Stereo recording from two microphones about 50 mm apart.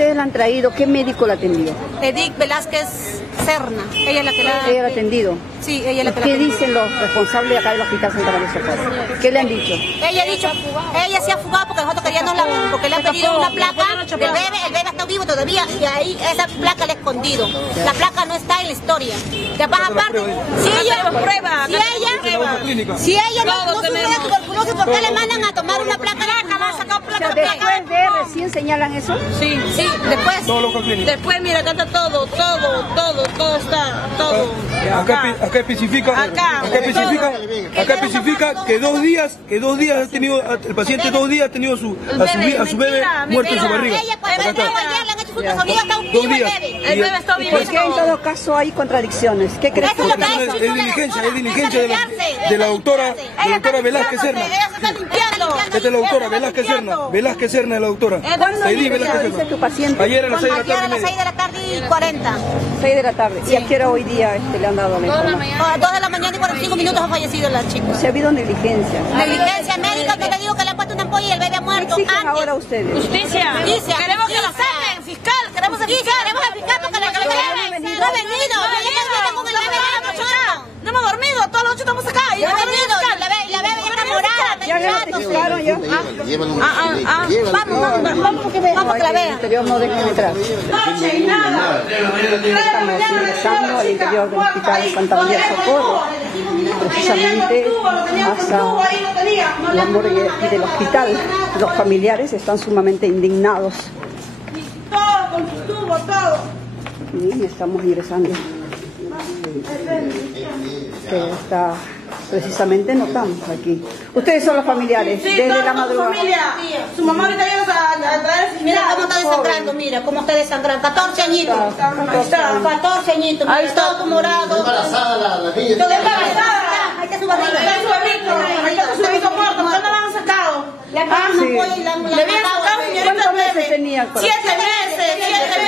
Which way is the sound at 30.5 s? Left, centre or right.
Centre.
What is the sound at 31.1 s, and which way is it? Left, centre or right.
A man's voice, centre.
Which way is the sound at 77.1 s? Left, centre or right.
Centre.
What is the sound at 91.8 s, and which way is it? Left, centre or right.
Speech, centre.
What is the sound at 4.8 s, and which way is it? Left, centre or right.
A woman's voice, centre.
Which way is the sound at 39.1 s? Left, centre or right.
Left.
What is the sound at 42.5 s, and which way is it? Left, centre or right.
A man's voice, left.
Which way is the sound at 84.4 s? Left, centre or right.
Centre.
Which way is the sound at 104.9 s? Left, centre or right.
Right.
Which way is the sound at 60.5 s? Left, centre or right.
Centre.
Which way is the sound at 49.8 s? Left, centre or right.
Centre.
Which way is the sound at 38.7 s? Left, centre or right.
Centre.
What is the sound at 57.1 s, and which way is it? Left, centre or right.
Speech, left.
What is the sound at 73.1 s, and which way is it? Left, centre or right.
Speech, centre.